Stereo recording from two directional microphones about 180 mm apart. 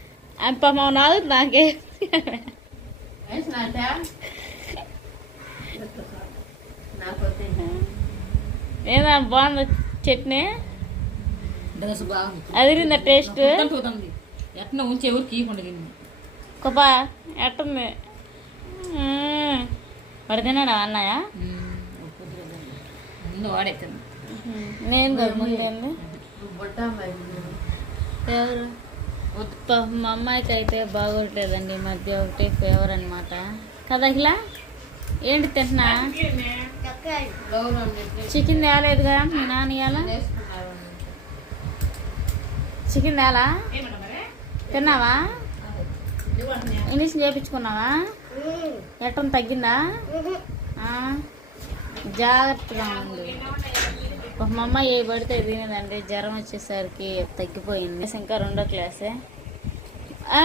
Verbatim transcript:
Apa mau naut lagi? Es nada. ఏనా బాగుంది chutney అదిరిందా taste ఎట్లా ఉంచి ఎవరికి కొబ్బా ఎట్టుంది వాడు తిన్నాడా అన్నయ్య నేను ముందేంది ఎవరు మా అమ్మాయికి అయితే బాగోట్లేదండి ఈ మధ్య ఒకటి ఫేవర్ అనమాట కదా ఇలా ఏంటి తింటున్నా చికెన్ తేలేదుగా మీ నాన్న ఇవాళ చికెన్ తేలా తిన్నావా ఇంగ్లీష్ చేయించుకున్నావా ఎట్టం తగ్గిందా జాగ్రత్తగా ఉంది ఒక మా అమ్మ ఏ పడితే తినేదండి జ్వరం వచ్చేసరికి తగ్గిపోయింది ఇంకా రెండో క్లాసే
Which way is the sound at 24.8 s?
15° right (ahead or behind).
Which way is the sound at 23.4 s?
60° right (ahead or behind).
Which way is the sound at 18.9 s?
5° right (ahead or behind).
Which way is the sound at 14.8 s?
50° right (ahead or behind).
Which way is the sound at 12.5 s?
10° right (ahead or behind).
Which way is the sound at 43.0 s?
15° right (ahead or behind).